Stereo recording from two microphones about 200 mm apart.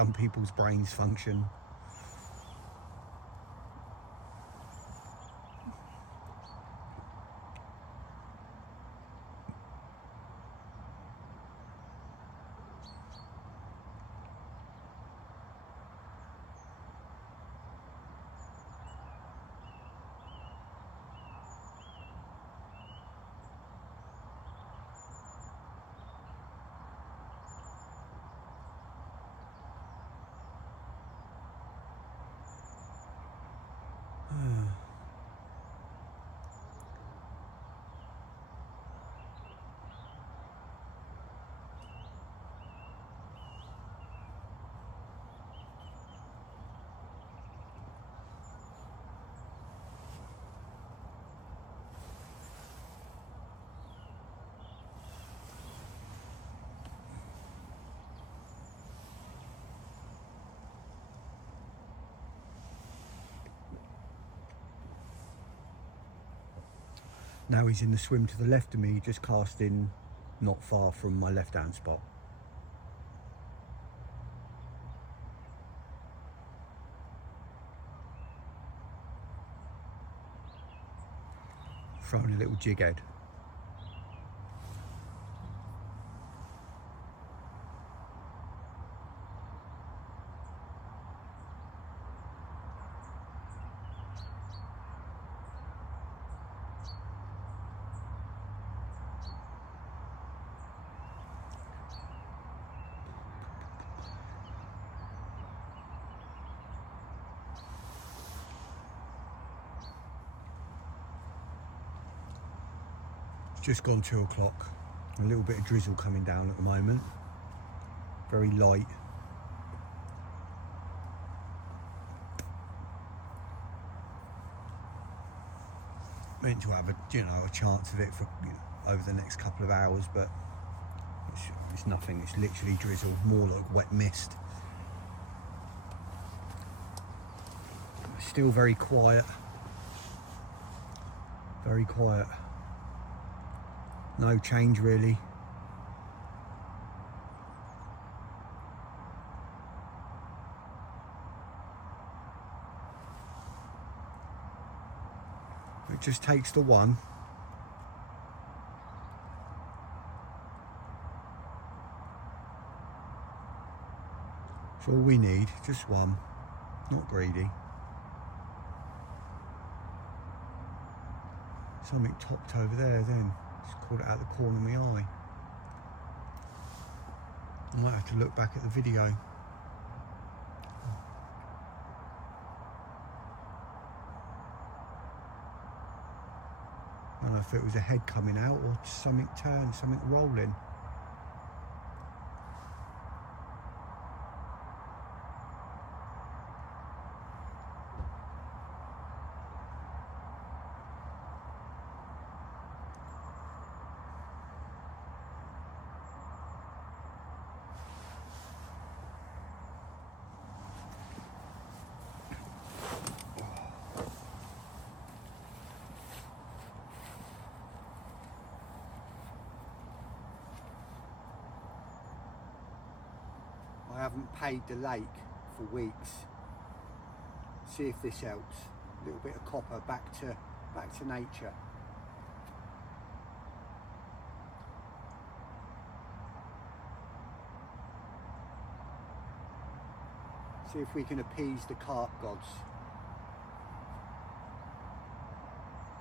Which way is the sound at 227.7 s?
Centre (ahead or behind).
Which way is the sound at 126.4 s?
50° right (ahead or behind).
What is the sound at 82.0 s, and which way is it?
Speech, 55° right (ahead or behind).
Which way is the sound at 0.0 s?
55° right (ahead or behind).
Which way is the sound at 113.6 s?
50° right (ahead or behind).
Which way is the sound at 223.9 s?
Centre (ahead or behind).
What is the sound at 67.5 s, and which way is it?
Speech, 55° right (ahead or behind).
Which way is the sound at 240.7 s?
Centre (ahead or behind).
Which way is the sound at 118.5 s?
50° right (ahead or behind).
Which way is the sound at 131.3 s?
50° right (ahead or behind).